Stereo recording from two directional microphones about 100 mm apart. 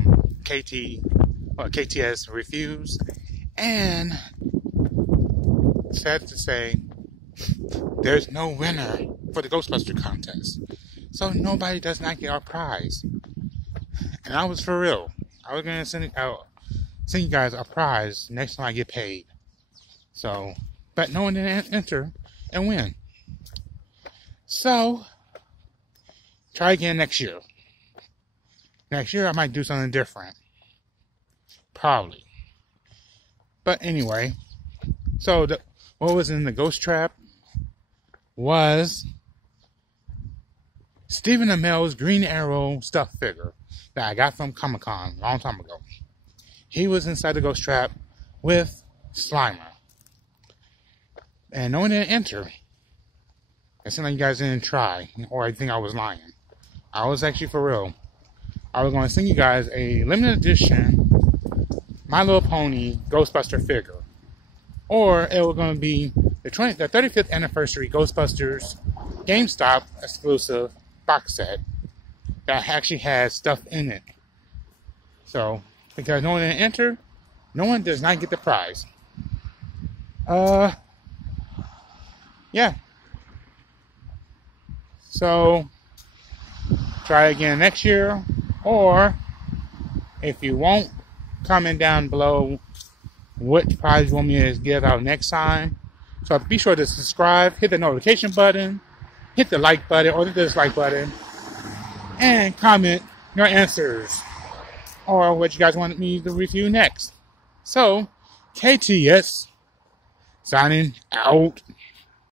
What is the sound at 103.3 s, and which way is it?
Speech, 10° right (ahead or behind).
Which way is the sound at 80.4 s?
15° right (ahead or behind).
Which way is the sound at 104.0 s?
10° right (ahead or behind).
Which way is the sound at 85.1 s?
15° right (ahead or behind).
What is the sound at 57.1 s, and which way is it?
Speech, 15° right (ahead or behind).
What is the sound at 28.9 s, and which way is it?
Speech, 20° right (ahead or behind).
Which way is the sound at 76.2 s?
25° right (ahead or behind).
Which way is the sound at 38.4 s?
5° right (ahead or behind).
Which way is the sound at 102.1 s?
20° right (ahead or behind).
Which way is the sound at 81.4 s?
45° right (ahead or behind).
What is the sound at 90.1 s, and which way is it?
Speech, 15° right (ahead or behind).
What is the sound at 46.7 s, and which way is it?
Speech, 20° right (ahead or behind).